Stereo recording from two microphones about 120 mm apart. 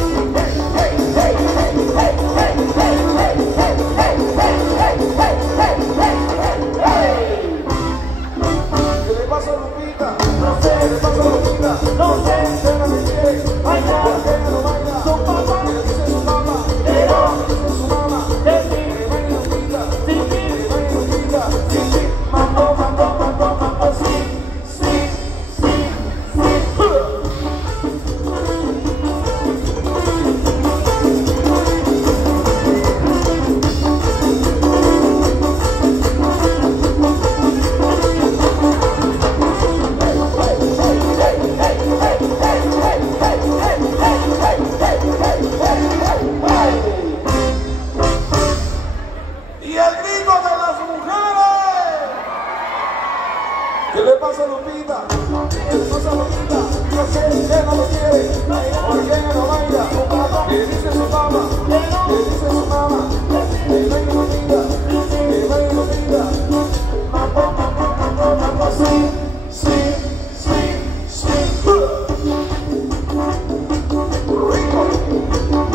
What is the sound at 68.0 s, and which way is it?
Music, 25° right (ahead or behind).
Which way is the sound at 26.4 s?
20° right (ahead or behind).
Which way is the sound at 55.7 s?
25° right (ahead or behind).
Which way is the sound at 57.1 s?
25° right (ahead or behind).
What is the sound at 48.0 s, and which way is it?
Music, 25° right (ahead or behind).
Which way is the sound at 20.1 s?
15° right (ahead or behind).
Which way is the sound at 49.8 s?
25° right (ahead or behind).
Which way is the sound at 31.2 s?
25° right (ahead or behind).